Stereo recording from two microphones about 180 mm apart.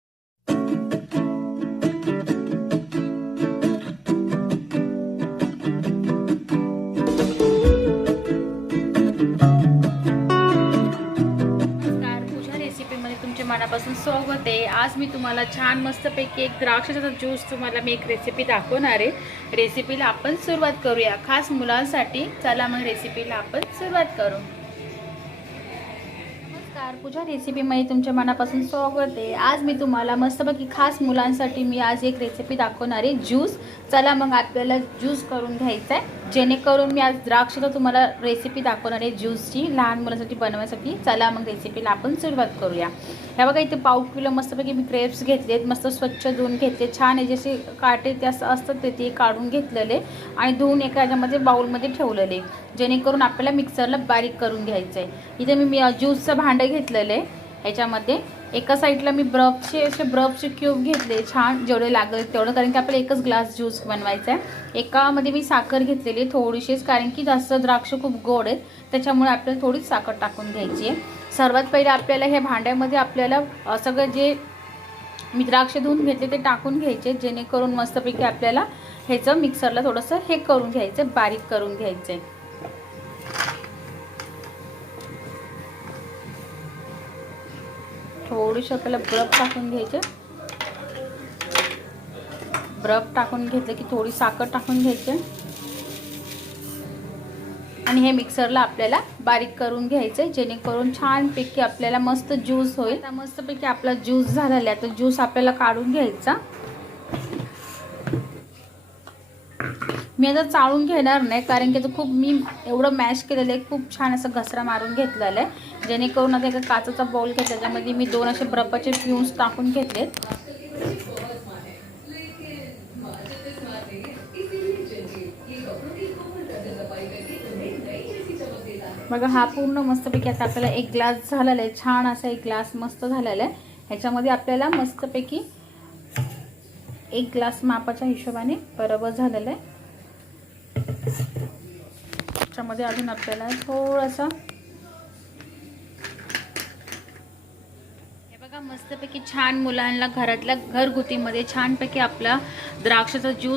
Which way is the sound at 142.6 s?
Centre (ahead or behind).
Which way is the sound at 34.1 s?
25° left (ahead or behind).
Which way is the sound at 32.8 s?
Centre (ahead or behind).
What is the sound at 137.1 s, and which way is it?
A woman's voice, 5° left (ahead or behind).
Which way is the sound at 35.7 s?
Centre (ahead or behind).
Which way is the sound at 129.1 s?
10° left (ahead or behind).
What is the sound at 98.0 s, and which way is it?
A woman's voice, centre (ahead or behind).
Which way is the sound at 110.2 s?
Centre (ahead or behind).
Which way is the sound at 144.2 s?
Centre (ahead or behind).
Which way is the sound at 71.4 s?
5° right (ahead or behind).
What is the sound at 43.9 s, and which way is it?
A woman's voice, 5° left (ahead or behind).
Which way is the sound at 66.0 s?
Centre (ahead or behind).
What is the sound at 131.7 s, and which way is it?
A woman's voice, 10° left (ahead or behind).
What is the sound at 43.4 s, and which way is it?
A woman's voice, 5° left (ahead or behind).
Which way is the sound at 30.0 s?
20° left (ahead or behind).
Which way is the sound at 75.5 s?
Centre (ahead or behind).